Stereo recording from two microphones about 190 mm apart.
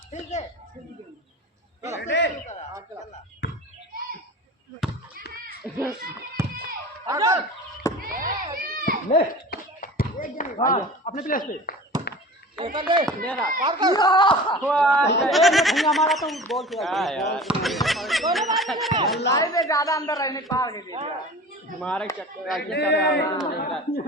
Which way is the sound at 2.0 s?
65° left (ahead or behind).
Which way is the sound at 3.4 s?
65° left (ahead or behind).